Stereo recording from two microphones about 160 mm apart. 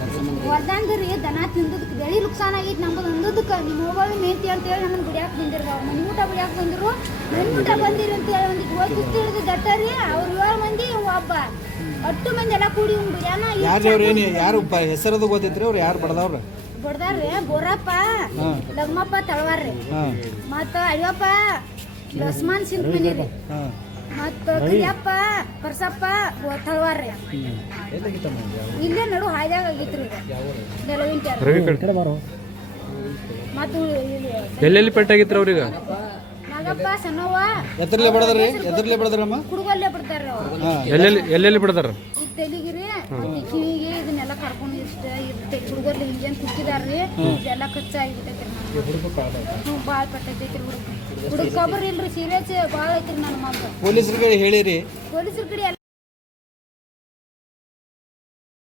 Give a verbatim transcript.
ಹೊಲ್ದಂದ್ರಿ ದನ ತಿಂದದಕ್ಕೆ ಬೆಳಿ ನುಕ್ಸಾನ ಆಗೈತಿ ನಮ್ಮದು ಅಂದದಕ್ಕೆ ನಿಮ್ಮ ಹೋಗೋದು ಮೇಂತಿ ಅಂತೇಳಿ ನಮ್ಮನ್ನು ಬಿಡ್ಯಾಕೆ ಬಂದಿರ್ವ ಮನೆ ಊಟ ಬಿಡ್ಯಾಕೆ ಬಂದರು ಮನೆ ಊಟ ಬಂದಿರಿ ಅಂತೇಳಿ ಒಂದಿಟ್ಟು ಹೋಗಿ ಹಿಡಿದು ಗಟ್ಟರಿ ಅವ್ರು ಏಳು ಮಂದಿ ಒಬ್ಬ ಹತ್ತು ಮಂದಿ ಎಲ್ಲ ಕೂಡಿ ಹಿಂಗೆ ಬಿಡ್ಯಾನ ಯಾರು ಹೆಸರದು ಗೊತ್ತೈತ್ರಿ ಅವ್ರು ಯಾರು ಬಡ್ದವ್ರು ಬಡ್ದಾರ್ರಿ ಗೋರಪ್ಪ ಲಗ್ಮಪ್ಪ ತಳವಾರ್ರಿ ಮತ್ತು ಅಯ್ಯಪ್ಪ ಲಸ್ಮಾನ್ ಸಿಂಗ್ ಮನಿ ರೀ ಮತ್ತು ಕರಿಯಪ್ಪ ಪರ್ಸಪ್ಪ ತಳವಾರ್ರಿ ಇಲ್ಲೇ ನಡು ಹಾಯ್ದಾಗ ಆಗಿತ್ರಿ ಮತ್ತು ಎಲ್ಲೆಲ್ಲಿ ಪೆಟ್ಟಾಗಿತ್ರಿ ಅವ್ರಿಗೆ ನಾಗಪ್ಪ ಸಣ್ಣವ್ವ ಎತ್ತರಲ್ಲೇ ಬಡದ್ರಿ ಎತ್ತರಲ್ಲೇ ಬಡದ್ರಮ್ಮ ಕುಡುಗಲ್ಲೇ ಬಿಡ್ತಾರ್ರಿ ಅವ್ರು ಎಲ್ಲೆಲ್ಲಿ ಎಲ್ಲೆಲ್ಲಿ ಬಿಡ್ತಾರ ತೆಲಿಗಿರಿ ಕಿವಿಗೆ ಇದನ್ನೆಲ್ಲ ಕರ್ಕೊಂಡು ಇಷ್ಟ ಇರುತ್ತೆ ಹುಡುಗರ್ಲಿ ಹಿಂಗೇನು ಕುಟ್ಟಿದಾರ್ರಿ ಇದೆಲ್ಲ ಖರ್ಚು ಆಗಿಬಿಟ್ಟೈತ್ರಿ ಹ್ಞೂ ಭಾಳ ಪಟ್ಟೈತೈತ್ರಿ ಹುಡುಗ ಹುಡುಗ ಖಬರ್ ಇಲ್ರಿ ಸೀರಿಯಸ್ ಭಾಳ ಐತ್ರಿ ನನ್ನ ಮಗ ಪೊಲೀಸರ ಕಡೆ ಹೇಳಿರಿ ಪೊಲೀಸರ ಕಡೆ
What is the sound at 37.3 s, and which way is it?
Speech, 20° left (ahead or behind).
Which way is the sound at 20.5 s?
20° left (ahead or behind).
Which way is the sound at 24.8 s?
15° left (ahead or behind).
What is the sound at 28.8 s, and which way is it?
Speech, 20° left (ahead or behind).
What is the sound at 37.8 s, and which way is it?
Speech, 40° left (ahead or behind).